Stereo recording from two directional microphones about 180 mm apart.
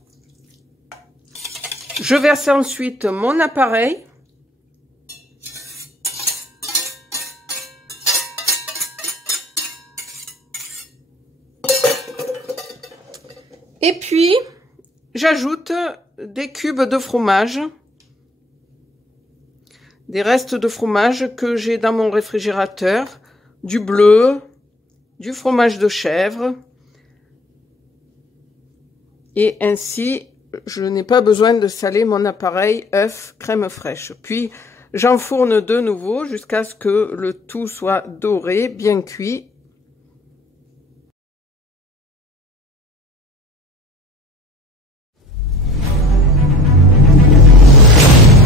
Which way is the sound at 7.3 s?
Centre (ahead or behind).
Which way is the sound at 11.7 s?
Centre (ahead or behind).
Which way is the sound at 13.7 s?
40° right (ahead or behind).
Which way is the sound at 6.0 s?
Centre (ahead or behind).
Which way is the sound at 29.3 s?
10° left (ahead or behind).